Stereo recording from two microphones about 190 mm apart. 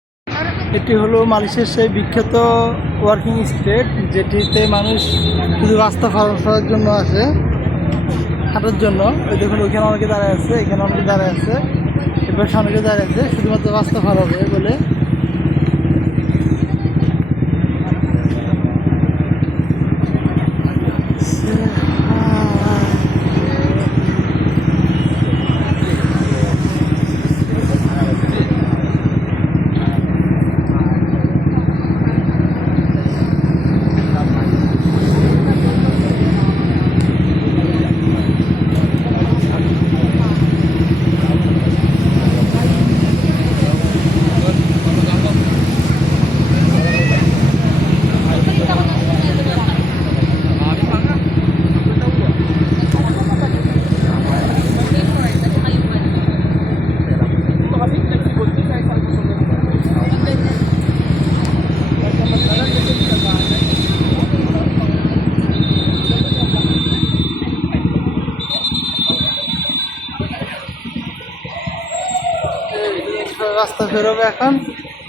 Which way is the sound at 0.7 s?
20° left (ahead or behind).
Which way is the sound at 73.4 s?
20° left (ahead or behind).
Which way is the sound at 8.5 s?
25° left (ahead or behind).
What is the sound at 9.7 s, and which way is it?
Speech, 15° left (ahead or behind).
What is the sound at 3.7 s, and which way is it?
Speech, 15° left (ahead or behind).